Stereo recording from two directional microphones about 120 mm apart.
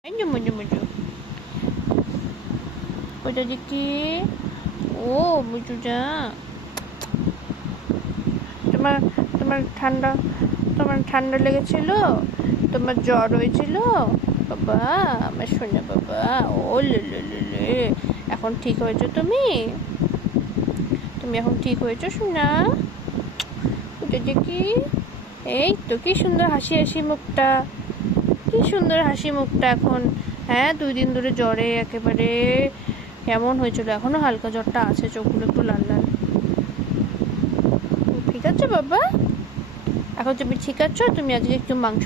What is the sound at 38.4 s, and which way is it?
Speech, 25° left (ahead or behind).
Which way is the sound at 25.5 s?
15° left (ahead or behind).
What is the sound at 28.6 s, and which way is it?
Speech, 15° left (ahead or behind).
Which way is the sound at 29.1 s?
Centre (ahead or behind).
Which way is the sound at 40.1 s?
Centre (ahead or behind).